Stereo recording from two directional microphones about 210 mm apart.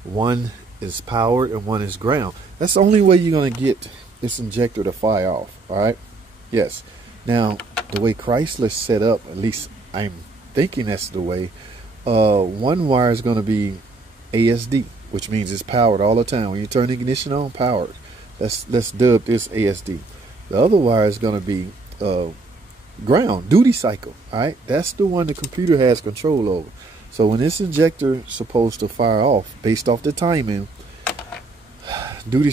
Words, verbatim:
One is powered and one is ground. That's the only way you're going to get this injector to fire off. All right. Yes. Now, the way Chrysler's set up, at least I'm thinking that's the way, uh, one wire is going to be A S D, which means it's powered all the time. When you turn the ignition on, powered. Let's, let's dub this A S D. The other wire is going to be uh, ground, duty cycle. All right. That's the one the computer has control over. So when this injector is supposed to fire off, based off the timing, duty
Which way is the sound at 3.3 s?
20° right (ahead or behind).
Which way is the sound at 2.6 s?
40° right (ahead or behind).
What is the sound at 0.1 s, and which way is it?
Speech, 20° right (ahead or behind).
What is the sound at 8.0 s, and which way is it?
Speech, 20° right (ahead or behind).